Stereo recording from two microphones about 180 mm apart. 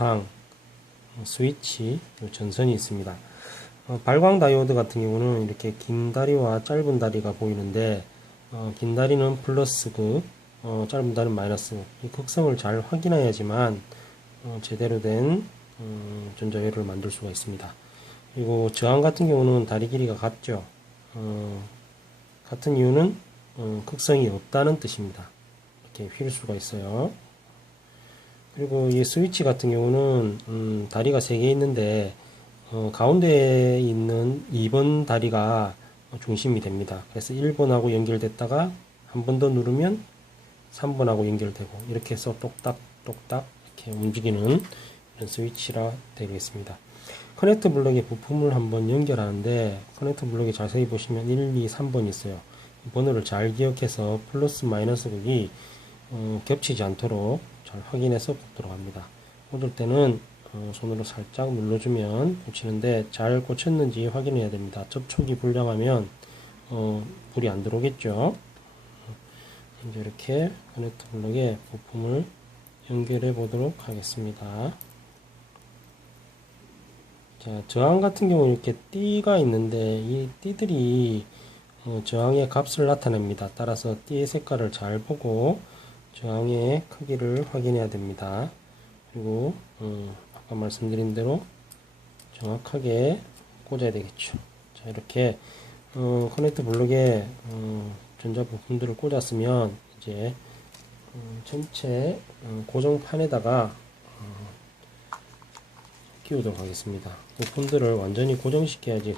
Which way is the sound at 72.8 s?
30° left (ahead or behind).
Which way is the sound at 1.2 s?
25° left (ahead or behind).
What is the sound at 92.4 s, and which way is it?
Speech, 25° left (ahead or behind).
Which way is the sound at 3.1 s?
15° left (ahead or behind).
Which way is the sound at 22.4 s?
20° left (ahead or behind).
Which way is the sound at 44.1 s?
30° left (ahead or behind).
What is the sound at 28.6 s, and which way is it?
Speech, 25° left (ahead or behind).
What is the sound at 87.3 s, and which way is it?
Speech, 20° left (ahead or behind).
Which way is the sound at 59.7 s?
25° left (ahead or behind).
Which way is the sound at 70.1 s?
25° left (ahead or behind).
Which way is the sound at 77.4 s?
30° left (ahead or behind).